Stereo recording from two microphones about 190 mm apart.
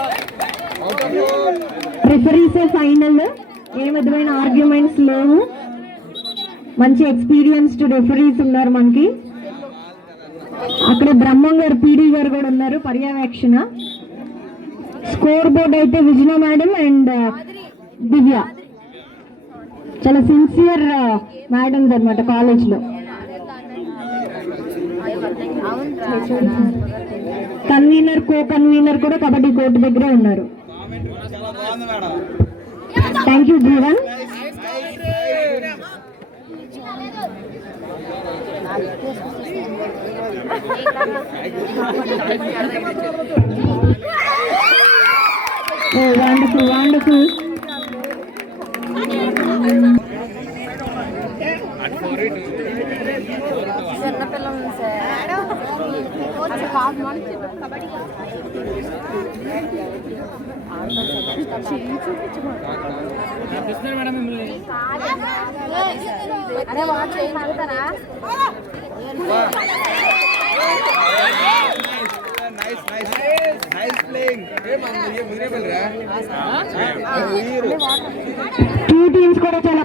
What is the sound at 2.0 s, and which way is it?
A man's voice, 35° left (ahead or behind).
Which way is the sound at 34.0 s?
50° right (ahead or behind).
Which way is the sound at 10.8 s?
25° left (ahead or behind).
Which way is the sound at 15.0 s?
25° left (ahead or behind).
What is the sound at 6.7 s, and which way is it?
A man's voice, 30° left (ahead or behind).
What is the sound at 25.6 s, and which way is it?
Speech, 15° right (ahead or behind).